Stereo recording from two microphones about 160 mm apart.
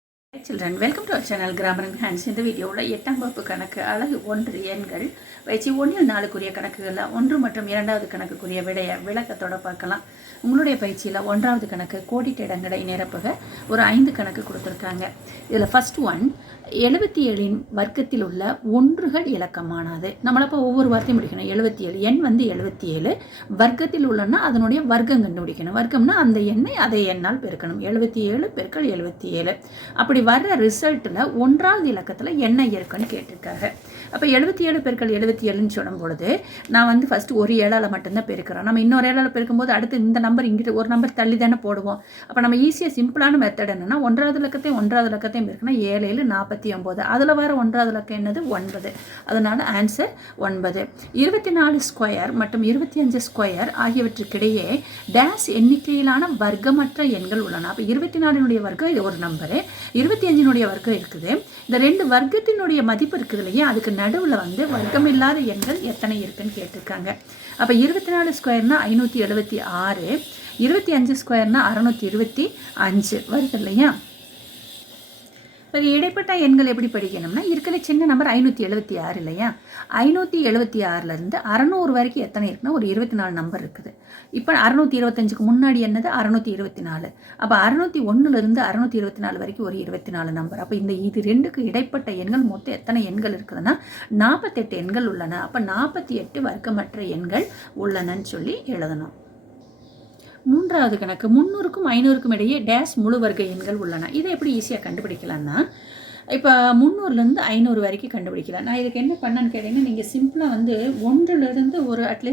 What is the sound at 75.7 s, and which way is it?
A woman's voice, 30° right (ahead or behind).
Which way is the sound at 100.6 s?
30° right (ahead or behind).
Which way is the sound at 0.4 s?
15° right (ahead or behind).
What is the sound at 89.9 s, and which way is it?
A woman's voice, 20° right (ahead or behind).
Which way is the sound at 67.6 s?
20° right (ahead or behind).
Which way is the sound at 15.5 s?
20° right (ahead or behind).